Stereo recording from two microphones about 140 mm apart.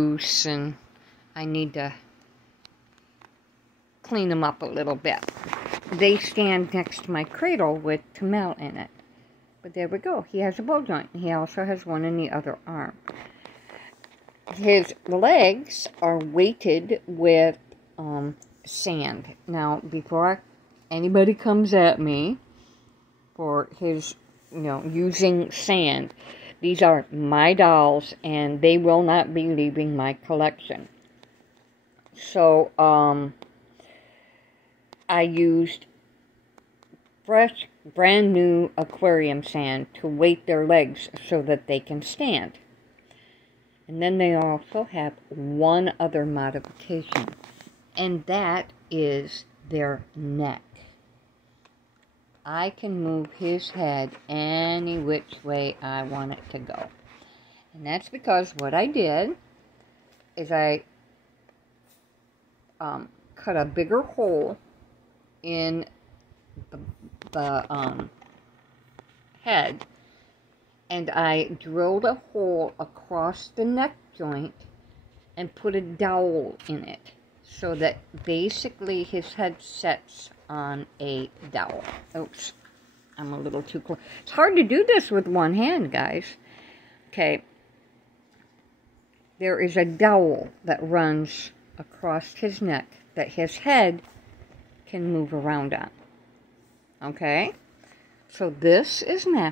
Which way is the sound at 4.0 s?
5° left (ahead or behind).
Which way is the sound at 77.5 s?
30° right (ahead or behind).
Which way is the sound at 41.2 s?
45° left (ahead or behind).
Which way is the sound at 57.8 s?
25° right (ahead or behind).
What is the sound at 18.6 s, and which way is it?
A woman's voice, 20° right (ahead or behind).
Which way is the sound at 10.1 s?
15° right (ahead or behind).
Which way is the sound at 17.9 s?
40° right (ahead or behind).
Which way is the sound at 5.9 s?
10° right (ahead or behind).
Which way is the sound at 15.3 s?
10° right (ahead or behind).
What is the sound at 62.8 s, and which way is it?
A woman's voice, 25° right (ahead or behind).